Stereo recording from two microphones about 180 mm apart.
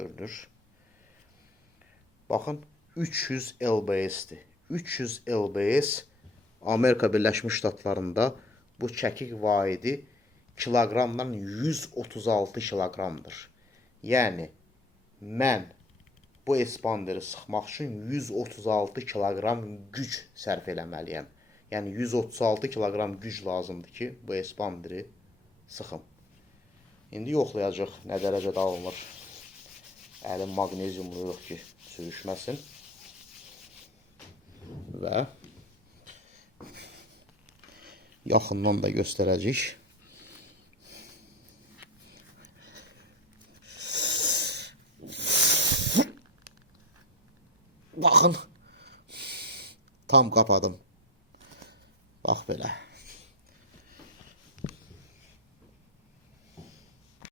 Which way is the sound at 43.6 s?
70° right (ahead or behind).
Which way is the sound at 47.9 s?
70° right (ahead or behind).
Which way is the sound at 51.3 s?
65° right (ahead or behind).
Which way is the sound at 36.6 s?
65° right (ahead or behind).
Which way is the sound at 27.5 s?
35° left (ahead or behind).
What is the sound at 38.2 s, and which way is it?
Speech, 60° right (ahead or behind).